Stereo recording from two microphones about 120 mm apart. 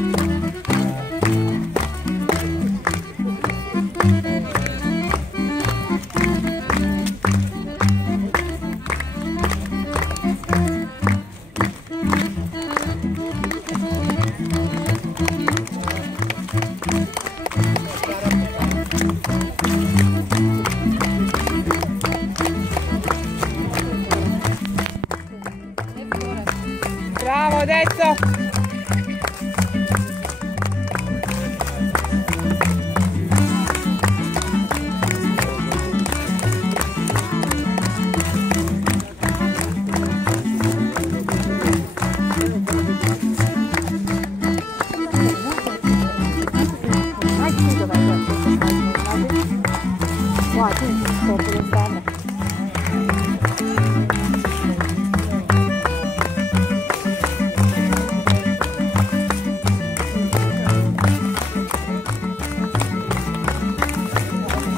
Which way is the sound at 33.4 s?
20° left (ahead or behind).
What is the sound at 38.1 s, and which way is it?
Music, 10° left (ahead or behind).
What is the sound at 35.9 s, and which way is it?
Music, 15° left (ahead or behind).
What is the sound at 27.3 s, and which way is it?
Music, centre (ahead or behind).